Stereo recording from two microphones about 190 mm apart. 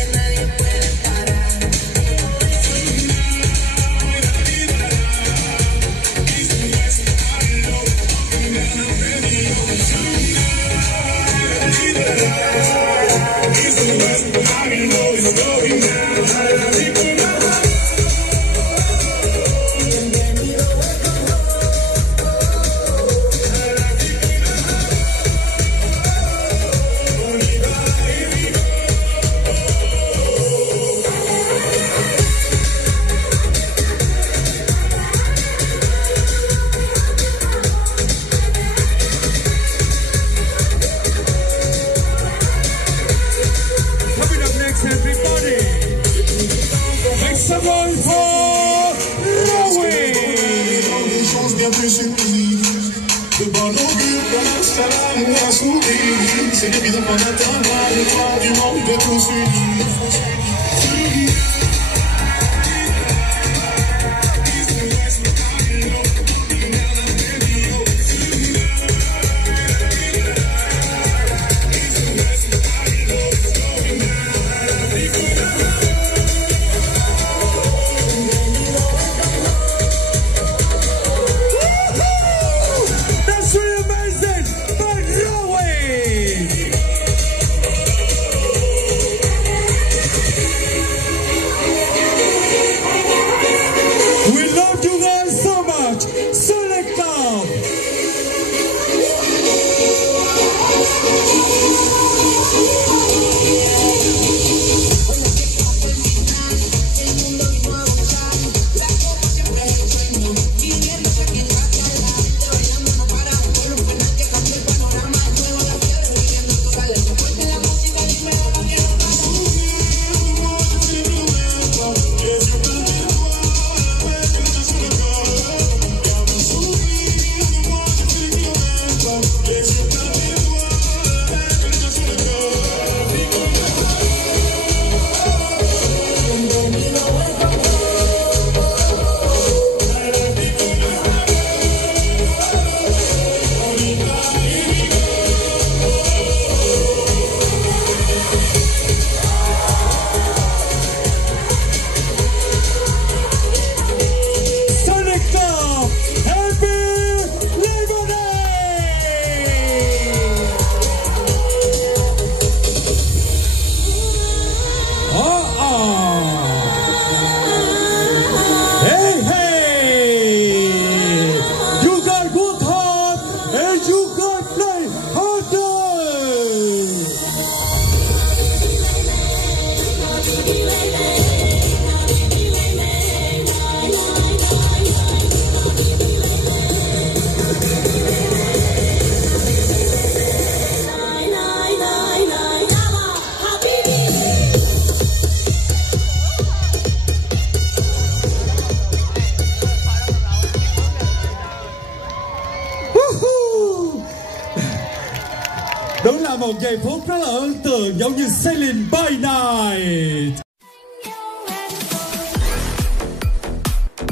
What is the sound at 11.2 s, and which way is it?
Music, 55° left (ahead or behind).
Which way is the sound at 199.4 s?
20° left (ahead or behind).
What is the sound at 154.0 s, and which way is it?
Music, 35° left (ahead or behind).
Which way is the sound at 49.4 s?
35° left (ahead or behind).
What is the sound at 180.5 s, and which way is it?
Music, 25° left (ahead or behind).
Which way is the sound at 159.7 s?
30° left (ahead or behind).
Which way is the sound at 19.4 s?
60° left (ahead or behind).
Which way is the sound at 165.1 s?
30° left (ahead or behind).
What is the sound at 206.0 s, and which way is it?
A man's voice, 25° left (ahead or behind).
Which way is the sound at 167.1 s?
25° left (ahead or behind).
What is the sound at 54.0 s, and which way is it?
Music, 60° left (ahead or behind).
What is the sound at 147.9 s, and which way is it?
Music, 35° left (ahead or behind).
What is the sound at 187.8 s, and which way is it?
Music, 15° left (ahead or behind).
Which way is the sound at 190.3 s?
15° left (ahead or behind).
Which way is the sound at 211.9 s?
Centre (ahead or behind).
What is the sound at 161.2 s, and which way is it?
Music, 30° left (ahead or behind).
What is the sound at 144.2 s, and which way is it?
Music, 35° left (ahead or behind).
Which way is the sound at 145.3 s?
55° left (ahead or behind).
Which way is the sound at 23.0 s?
65° left (ahead or behind).